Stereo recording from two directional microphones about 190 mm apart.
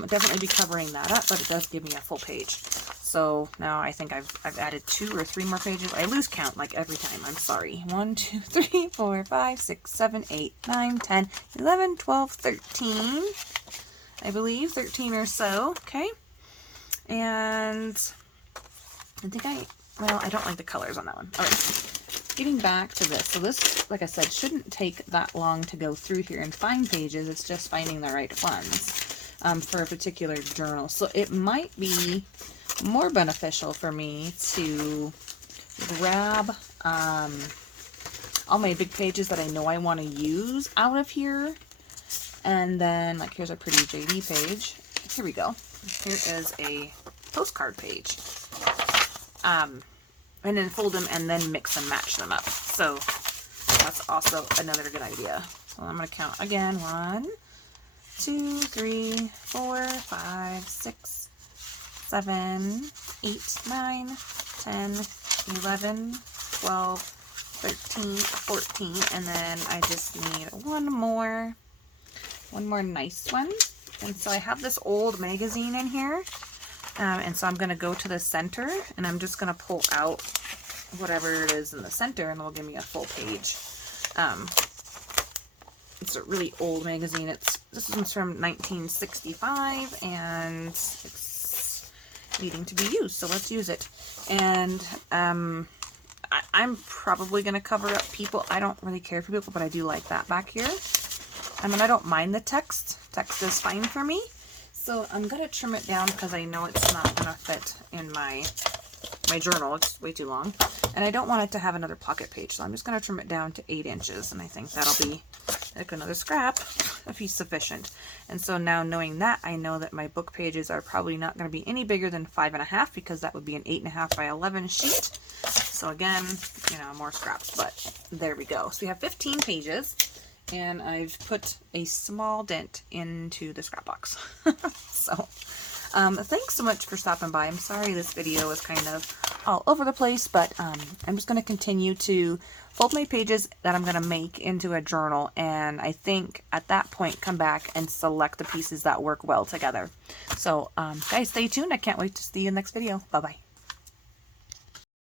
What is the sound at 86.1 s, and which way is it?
Speech, 30° right (ahead or behind).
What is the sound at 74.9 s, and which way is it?
Speech, 15° right (ahead or behind).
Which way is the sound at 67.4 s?
20° right (ahead or behind).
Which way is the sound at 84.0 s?
20° right (ahead or behind).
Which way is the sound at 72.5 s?
35° left (ahead or behind).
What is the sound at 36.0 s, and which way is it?
Speech, 30° left (ahead or behind).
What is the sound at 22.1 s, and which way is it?
Speech, 35° left (ahead or behind).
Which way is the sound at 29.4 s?
40° left (ahead or behind).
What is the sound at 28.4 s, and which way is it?
Speech, 50° left (ahead or behind).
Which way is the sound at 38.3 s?
25° left (ahead or behind).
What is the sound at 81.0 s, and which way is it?
Speech, 20° right (ahead or behind).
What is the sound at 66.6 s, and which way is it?
Speech, 15° right (ahead or behind).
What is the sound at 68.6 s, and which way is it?
Speech, 15° right (ahead or behind).